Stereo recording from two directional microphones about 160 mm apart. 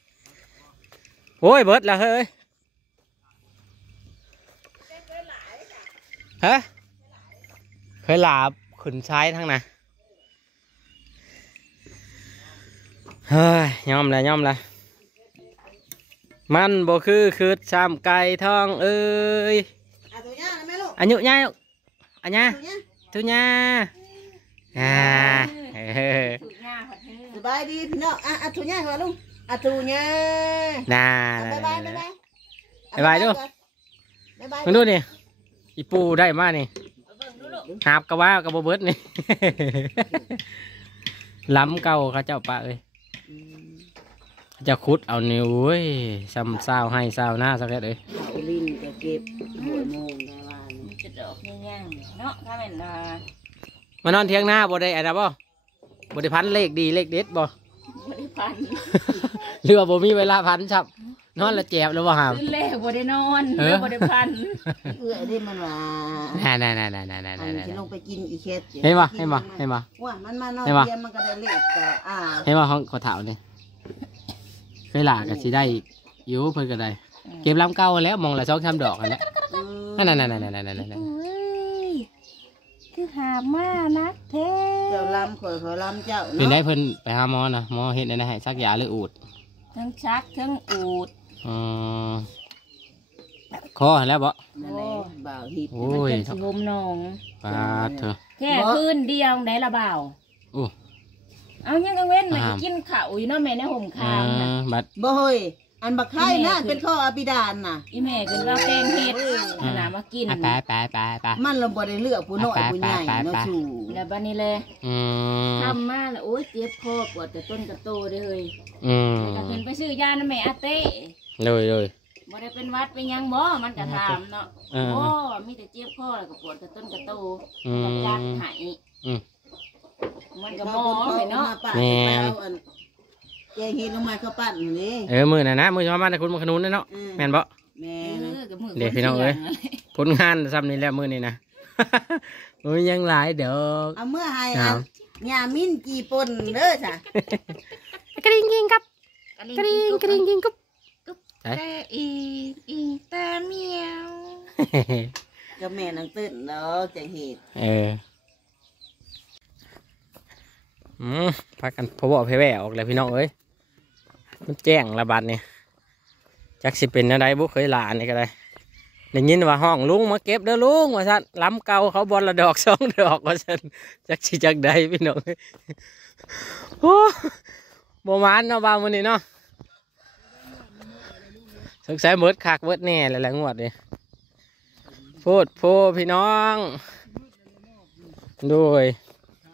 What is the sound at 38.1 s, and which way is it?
Speech, 20° left (ahead or behind).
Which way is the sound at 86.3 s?
40° left (ahead or behind).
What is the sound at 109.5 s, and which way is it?
Speech, 40° left (ahead or behind).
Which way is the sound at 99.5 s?
40° left (ahead or behind).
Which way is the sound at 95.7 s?
20° left (ahead or behind).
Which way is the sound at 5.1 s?
60° right (ahead or behind).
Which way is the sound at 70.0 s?
5° left (ahead or behind).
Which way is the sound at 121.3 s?
35° left (ahead or behind).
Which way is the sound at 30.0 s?
25° left (ahead or behind).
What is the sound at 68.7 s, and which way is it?
Speech, 30° left (ahead or behind).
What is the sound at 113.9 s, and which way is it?
Speech, 35° left (ahead or behind).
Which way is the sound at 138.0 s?
25° left (ahead or behind).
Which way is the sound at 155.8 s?
5° right (ahead or behind).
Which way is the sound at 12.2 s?
5° left (ahead or behind).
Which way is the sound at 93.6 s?
40° left (ahead or behind).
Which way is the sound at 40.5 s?
25° left (ahead or behind).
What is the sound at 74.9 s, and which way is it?
A child's voice, 30° left (ahead or behind).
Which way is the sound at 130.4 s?
35° left (ahead or behind).